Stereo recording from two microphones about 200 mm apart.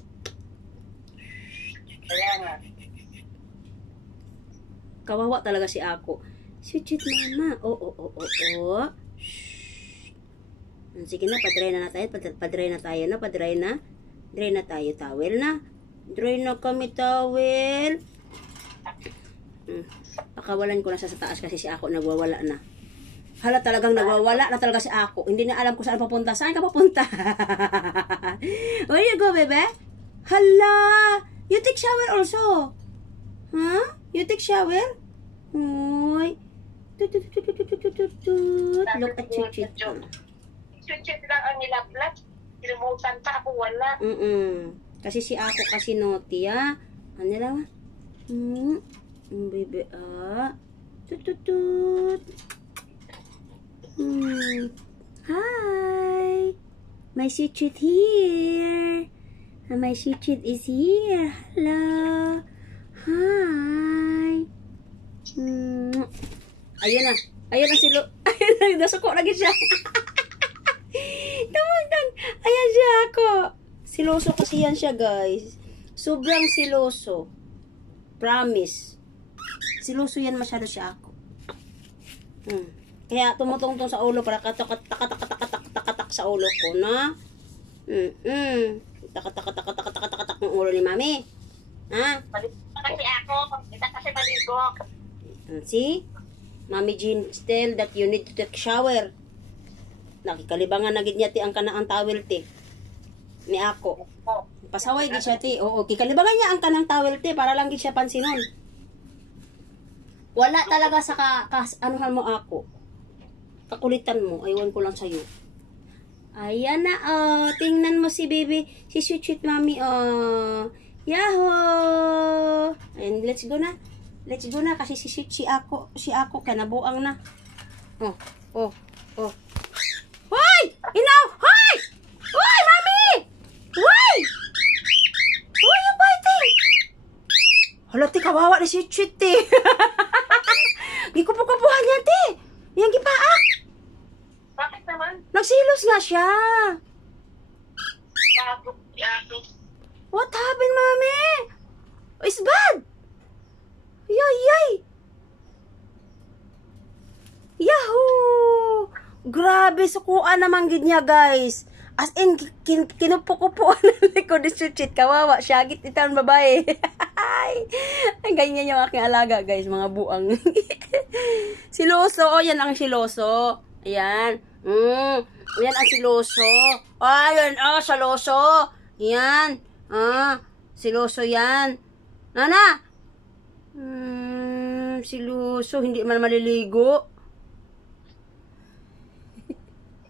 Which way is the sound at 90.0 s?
40° right (ahead or behind).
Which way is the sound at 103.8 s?
40° right (ahead or behind).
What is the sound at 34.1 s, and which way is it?
Speech, 45° right (ahead or behind).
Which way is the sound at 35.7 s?
10° right (ahead or behind).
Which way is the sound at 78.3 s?
10° right (ahead or behind).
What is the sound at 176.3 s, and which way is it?
Speech, 10° right (ahead or behind).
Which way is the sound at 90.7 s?
40° right (ahead or behind).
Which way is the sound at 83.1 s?
5° right (ahead or behind).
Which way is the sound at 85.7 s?
40° right (ahead or behind).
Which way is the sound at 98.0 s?
45° right (ahead or behind).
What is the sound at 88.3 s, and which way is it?
Speech, 40° right (ahead or behind).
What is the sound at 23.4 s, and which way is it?
Speech, 10° right (ahead or behind).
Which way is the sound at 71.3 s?
40° right (ahead or behind).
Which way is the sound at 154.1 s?
Centre (ahead or behind).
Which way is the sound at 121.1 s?
5° right (ahead or behind).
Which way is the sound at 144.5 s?
5° left (ahead or behind).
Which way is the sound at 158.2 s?
5° right (ahead or behind).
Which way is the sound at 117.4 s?
40° right (ahead or behind).